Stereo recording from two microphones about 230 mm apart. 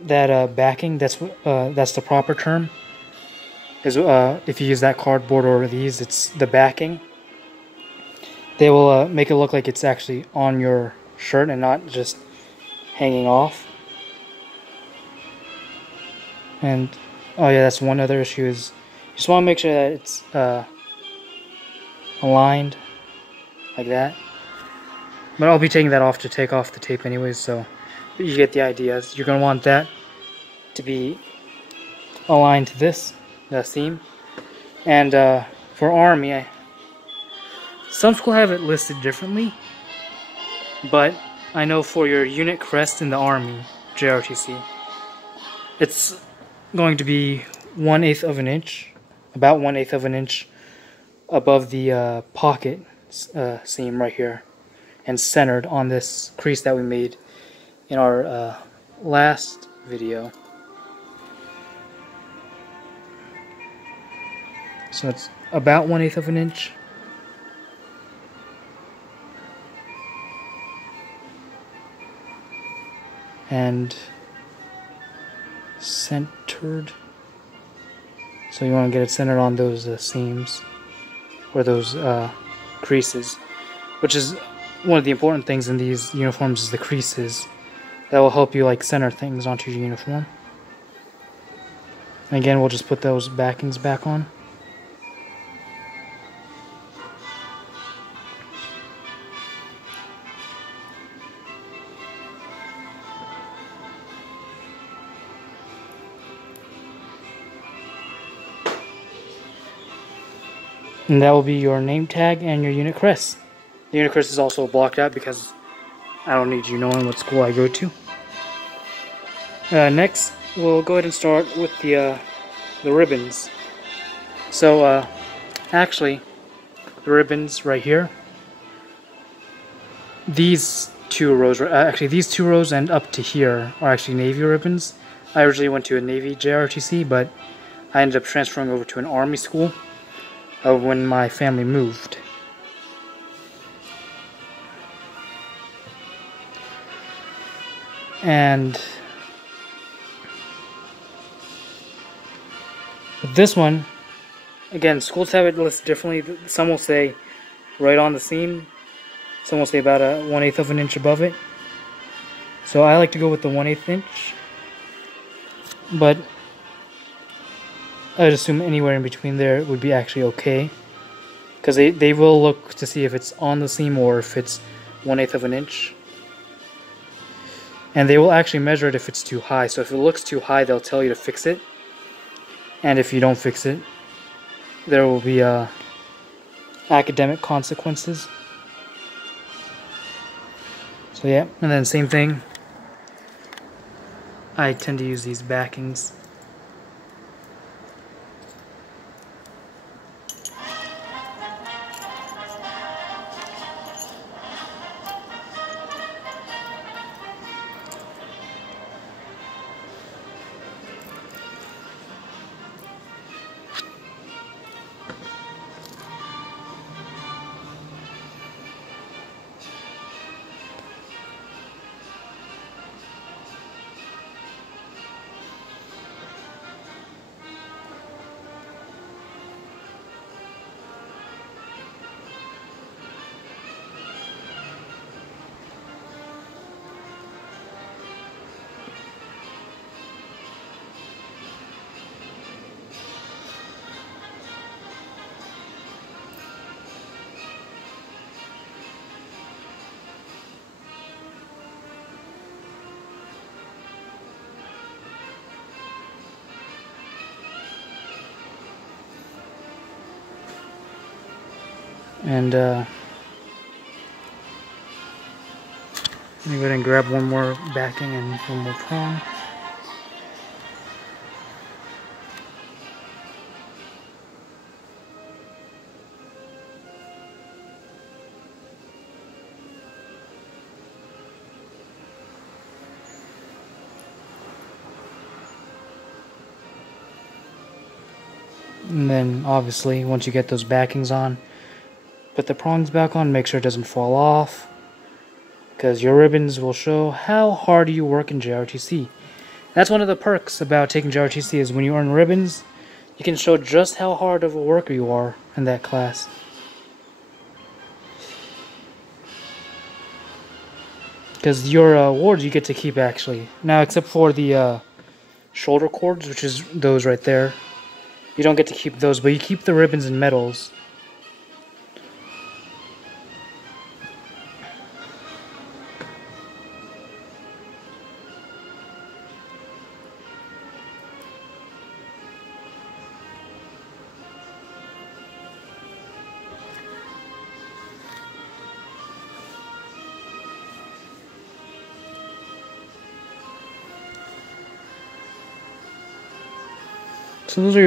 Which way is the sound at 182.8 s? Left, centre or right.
Centre.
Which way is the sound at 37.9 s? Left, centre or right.
Centre.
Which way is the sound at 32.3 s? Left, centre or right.
Centre.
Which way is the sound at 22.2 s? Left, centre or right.
Centre.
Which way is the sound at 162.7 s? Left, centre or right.
Centre.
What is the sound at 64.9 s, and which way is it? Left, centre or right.
Speech, centre.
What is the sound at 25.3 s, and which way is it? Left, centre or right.
Speech, centre.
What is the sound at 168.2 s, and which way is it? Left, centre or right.
Speech, centre.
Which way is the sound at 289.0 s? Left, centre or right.
Centre.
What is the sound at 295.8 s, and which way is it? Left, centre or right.
Speech, centre.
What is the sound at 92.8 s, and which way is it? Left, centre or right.
Speech, centre.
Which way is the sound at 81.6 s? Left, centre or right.
Centre.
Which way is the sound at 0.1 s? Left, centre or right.
Centre.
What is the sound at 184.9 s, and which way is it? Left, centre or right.
Speech, centre.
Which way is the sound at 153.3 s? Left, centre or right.
Centre.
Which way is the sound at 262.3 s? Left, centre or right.
Centre.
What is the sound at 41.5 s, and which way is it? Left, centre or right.
Speech, centre.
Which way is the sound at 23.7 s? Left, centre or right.
Centre.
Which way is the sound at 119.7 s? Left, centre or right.
Centre.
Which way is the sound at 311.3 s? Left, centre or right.
Centre.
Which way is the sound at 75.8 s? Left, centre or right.
Centre.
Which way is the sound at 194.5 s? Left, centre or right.
Centre.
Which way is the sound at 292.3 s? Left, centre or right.
Centre.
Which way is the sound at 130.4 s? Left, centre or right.
Centre.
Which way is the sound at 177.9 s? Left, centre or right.
Centre.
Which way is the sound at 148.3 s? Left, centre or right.
Centre.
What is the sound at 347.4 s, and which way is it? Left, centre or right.
Speech, centre.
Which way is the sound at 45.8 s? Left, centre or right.
Centre.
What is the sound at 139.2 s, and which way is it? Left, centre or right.
Speech, centre.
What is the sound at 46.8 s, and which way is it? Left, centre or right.
Speech, centre.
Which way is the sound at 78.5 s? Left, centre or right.
Centre.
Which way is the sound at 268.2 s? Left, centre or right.
Centre.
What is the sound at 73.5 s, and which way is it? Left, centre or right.
Speech, centre.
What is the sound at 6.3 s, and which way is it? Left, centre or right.
Speech, centre.